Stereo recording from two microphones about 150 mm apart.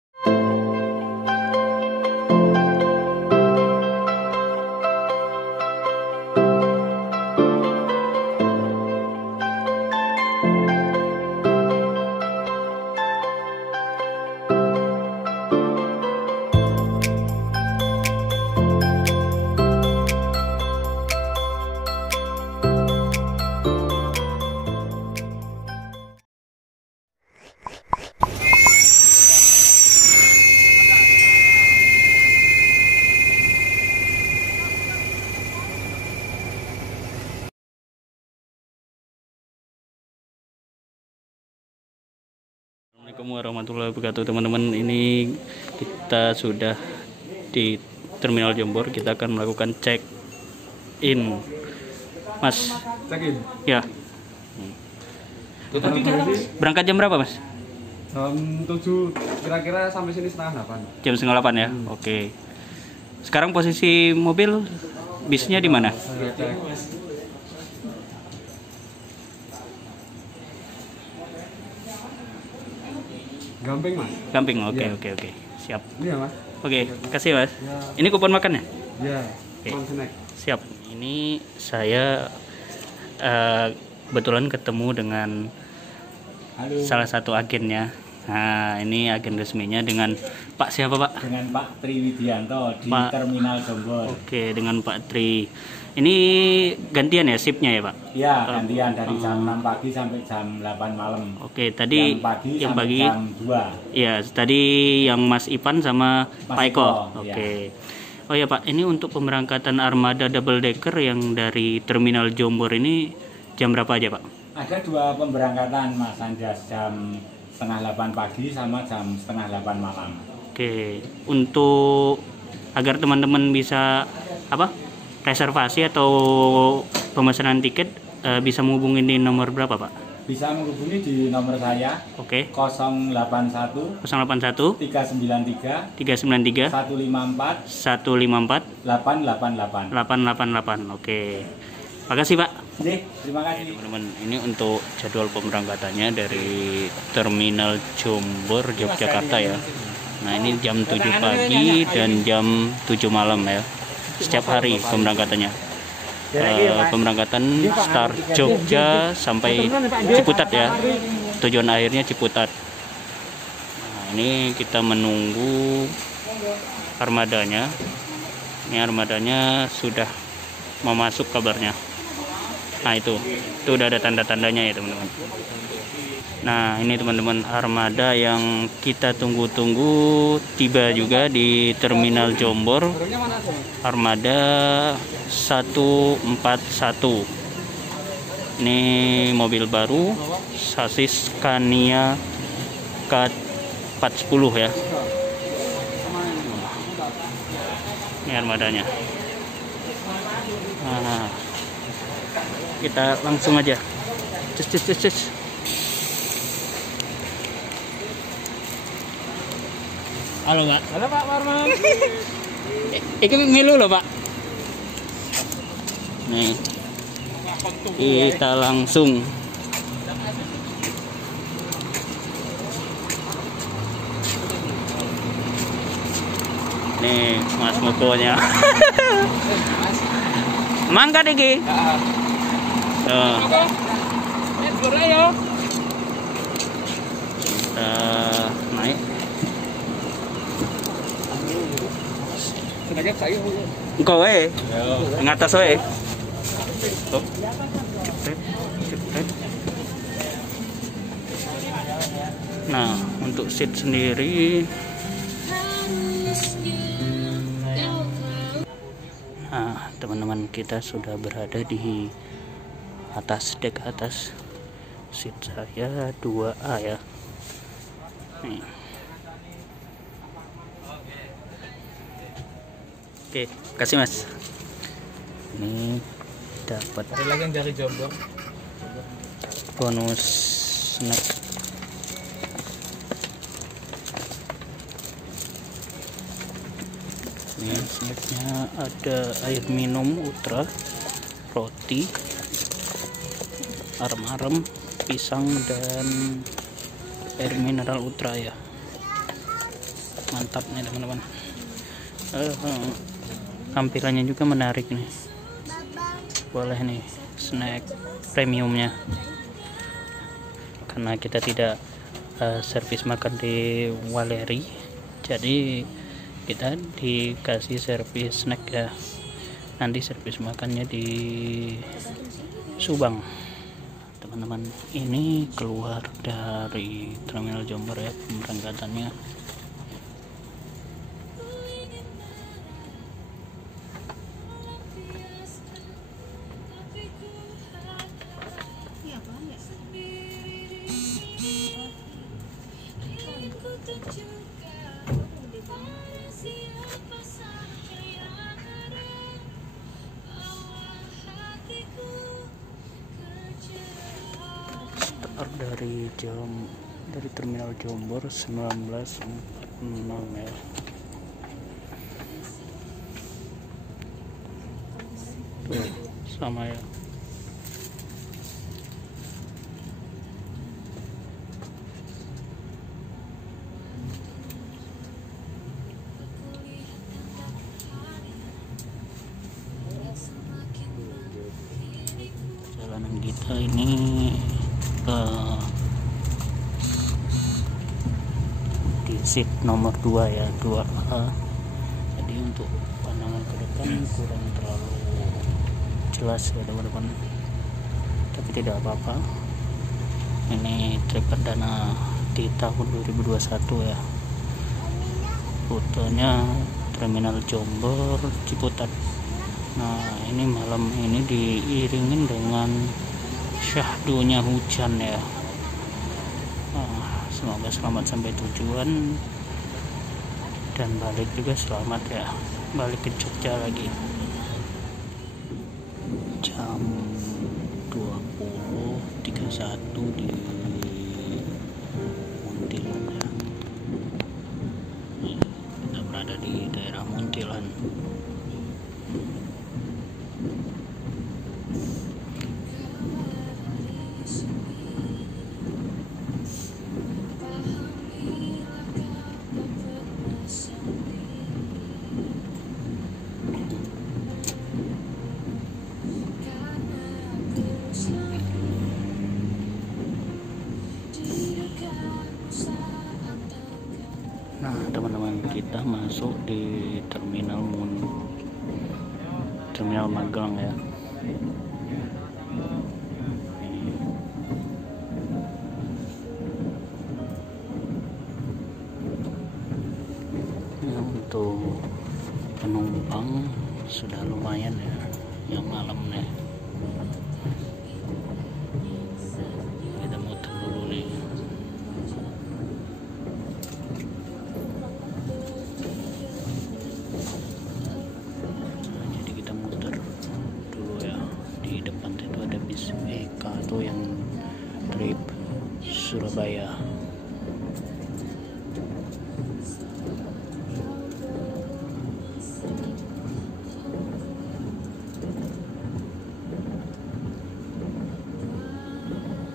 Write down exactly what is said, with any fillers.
Assalamualaikum warahmatullahi wabarakatuh teman-teman. Ini kita sudah di Terminal Jombor. Kita akan melakukan check in. Mas, check in? Ya. Berangkat jam berapa Mas? Jam tujuh, kira-kira sampai sini setengah delapan. Jam setengah delapan ya? Hmm. Oke. Sekarang posisi mobil bisnya di mana? Gamping Mas. Gamping, oke okay, ya. oke okay, oke. Okay. Siap. Iya Mas. Oke, okay, kasih Mas. Ya. Ini kupon makannya? Iya. Okay. Siap. Ini saya uh, kebetulan ketemu dengan Halo. salah satu agennya. Nah, ini agen resminya dengan Pak siapa Pak? Dengan Pak Tri Widianto di Pak... Terminal Jombor. Oke, okay, dengan Pak Tri. Ini gantian ya shiftnya ya Pak? Iya, gantian dari jam enam pagi sampai jam delapan malam. Oke, tadi yang pagi yang sampai pagi, jam dua. Iya, tadi yang Mas Ipan sama Mas Pak Eko. Oke. Ya. Oh ya Pak, ini untuk pemberangkatan armada double decker yang dari Terminal Jombor ini jam berapa aja Pak? Ada dua pemberangkatan Mas Anjas, jam setengah delapan pagi sama jam setengah delapan malam. Oke, untuk agar teman-teman bisa apa? reservasi atau pemesanan tiket uh, bisa menghubungi di nomor berapa Pak? Bisa menghubungi di nomor saya. Oke. Okay. nol delapan satu nol delapan satu tiga sembilan tiga tiga sembilan tiga satu lima empat satu lima empat delapan delapan delapan delapan delapan delapan. Oke. Okay. Makasih Pak. Oke, terima kasih teman-teman. Ini untuk jadwal pemberangkatannya dari Terminal Jombor Yogyakarta ya. Nah, ini jam tujuh pagi dan jam tujuh malam ya. Setiap hari pemberangkatannya. Uh, pemberangkatan start Jogja sampai Ciputat ya. Tujuan akhirnya Ciputat. Nah, ini kita menunggu armadanya. Ini armadanya sudah mau masuk kabarnya. Nah, itu. Itu udah ada tanda-tandanya ya, teman-teman. Nah, ini teman-teman armada yang kita tunggu-tunggu tiba juga di Terminal Jombor. Armada satu empat satu. Ini mobil baru, sasis Scania K empat sepuluh ya. Ini armadanya. Nah, kita langsung aja. Cus cus cus cus. Halo Pak. Halo Pak Warman. Iki milu loh Pak. Nih. Kita langsung. Nih Mas Mukonya. Mangkat iki. Heeh. Kita naik. Engkau we, ngatas we. Oh. Nah, untuk seat sendiri. Nah, teman-teman kita sudah berada di atas dek atas. Seat saya dua A ya. Nih. Oke, kasih Mas. Ini dapat. Ada lagi yang dari Jombor. Bonus snack. Ini snacknya ada air minum Ultra, roti, arem-arem, pisang dan air mineral Ultra ya. Mantap nih teman-teman. Uh, tampilannya juga menarik nih. Boleh nih snack premiumnya. Karena kita tidak uh, servis makan di Waleri, jadi kita dikasih servis snack ya. Nanti servis makannya di Subang teman-teman. Ini keluar dari terminal Jombor ya pemberangkatannya. dari jam dari terminal Jombor sembilan belas empat puluh enam ya. Tuh, sama ya. Perjalanan kita ini Uh, di seat nomor dua ya, dua A. Jadi untuk pandangan ke depan kurang terlalu jelas ya teman-teman, tapi tidak apa-apa. Ini trip perdana di tahun dua ribu dua puluh satu ya. Rutenya terminal Jombor Ciputat. Nah ini malam ini diiringin dengan syahdunya hujan ya. Nah, semoga selamat sampai tujuan dan balik juga selamat ya, balik ke Jogja lagi. Jam dua puluh tiga puluh satu di Muntilan ya. Nih, kita berada di daerah Muntilan. Nah teman-teman, kita masuk di terminal Mun terminal Magelang ya. Ini untuk penumpang sudah lumayan ya yang malam nih. Kita muter dulu nih. Eka tuh yang trip Surabaya.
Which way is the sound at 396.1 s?
15° left (ahead or behind).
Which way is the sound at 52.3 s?
5° left (ahead or behind).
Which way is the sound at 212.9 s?
65° left (ahead or behind).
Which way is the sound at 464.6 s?
10° left (ahead or behind).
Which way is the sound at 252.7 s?
20° left (ahead or behind).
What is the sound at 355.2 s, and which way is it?
Speech, 15° left (ahead or behind).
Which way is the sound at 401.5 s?
10° left (ahead or behind).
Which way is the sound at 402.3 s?
10° left (ahead or behind).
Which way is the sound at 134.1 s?
Centre (ahead or behind).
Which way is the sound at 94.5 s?
Centre (ahead or behind).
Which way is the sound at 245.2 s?
10° left (ahead or behind).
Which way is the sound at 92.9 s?
5° left (ahead or behind).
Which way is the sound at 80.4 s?
Centre (ahead or behind).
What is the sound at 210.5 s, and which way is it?
Speech, 75° left (ahead or behind).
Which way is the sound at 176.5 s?
5° left (ahead or behind).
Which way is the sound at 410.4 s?
5° left (ahead or behind).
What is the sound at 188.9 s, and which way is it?
Speech, 10° left (ahead or behind).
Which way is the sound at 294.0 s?
5° left (ahead or behind).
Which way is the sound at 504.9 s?
15° left (ahead or behind).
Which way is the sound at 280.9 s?
30° left (ahead or behind).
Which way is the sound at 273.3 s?
15° left (ahead or behind).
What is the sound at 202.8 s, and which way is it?
Speech, 10° left (ahead or behind).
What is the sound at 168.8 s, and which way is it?
Speech, 5° left (ahead or behind).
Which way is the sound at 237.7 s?
15° left (ahead or behind).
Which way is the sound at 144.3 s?
Centre (ahead or behind).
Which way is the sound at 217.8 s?
35° left (ahead or behind).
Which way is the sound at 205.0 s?
20° left (ahead or behind).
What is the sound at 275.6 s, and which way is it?
Speech, 20° left (ahead or behind).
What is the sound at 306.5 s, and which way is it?
Speech, 5° left (ahead or behind).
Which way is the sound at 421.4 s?
10° left (ahead or behind).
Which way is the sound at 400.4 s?
10° left (ahead or behind).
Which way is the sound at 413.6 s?
5° left (ahead or behind).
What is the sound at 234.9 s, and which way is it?
Speech, 75° left (ahead or behind).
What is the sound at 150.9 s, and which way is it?
Speech, 65° left (ahead or behind).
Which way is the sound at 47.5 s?
Centre (ahead or behind).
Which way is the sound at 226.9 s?
15° left (ahead or behind).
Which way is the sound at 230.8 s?
10° left (ahead or behind).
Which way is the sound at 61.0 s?
Centre (ahead or behind).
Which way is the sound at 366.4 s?
5° left (ahead or behind).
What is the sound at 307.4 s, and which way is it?
Speech, 10° left (ahead or behind).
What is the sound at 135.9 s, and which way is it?
Speech, centre (ahead or behind).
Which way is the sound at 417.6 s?
10° left (ahead or behind).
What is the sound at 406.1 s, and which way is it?
Speech, 10° left (ahead or behind).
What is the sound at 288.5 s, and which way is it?
Speech, 15° left (ahead or behind).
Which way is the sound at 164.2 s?
5° left (ahead or behind).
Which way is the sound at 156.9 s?
10° left (ahead or behind).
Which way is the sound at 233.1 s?
Centre (ahead or behind).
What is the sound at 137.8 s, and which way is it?
Speech, centre (ahead or behind).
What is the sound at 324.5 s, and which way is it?
Speech, 5° left (ahead or behind).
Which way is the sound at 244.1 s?
25° left (ahead or behind).